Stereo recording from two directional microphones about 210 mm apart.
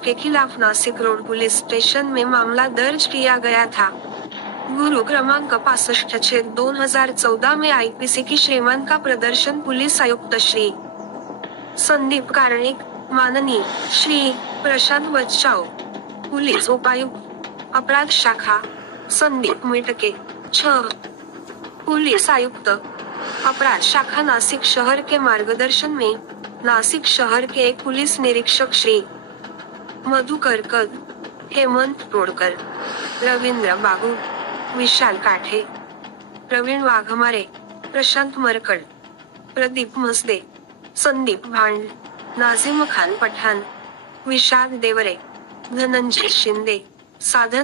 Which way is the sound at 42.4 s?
70° right (ahead or behind).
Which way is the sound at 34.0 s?
20° right (ahead or behind).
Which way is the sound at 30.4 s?
55° right (ahead or behind).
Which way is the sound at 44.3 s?
55° right (ahead or behind).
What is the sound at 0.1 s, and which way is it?
Speech, 55° right (ahead or behind).